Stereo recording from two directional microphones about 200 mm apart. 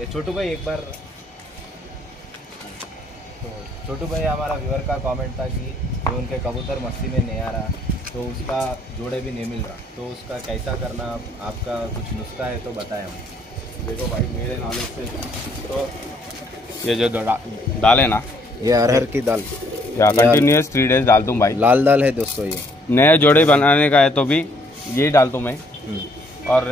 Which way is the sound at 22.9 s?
10° left (ahead or behind).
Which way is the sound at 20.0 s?
15° left (ahead or behind).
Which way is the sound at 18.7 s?
15° right (ahead or behind).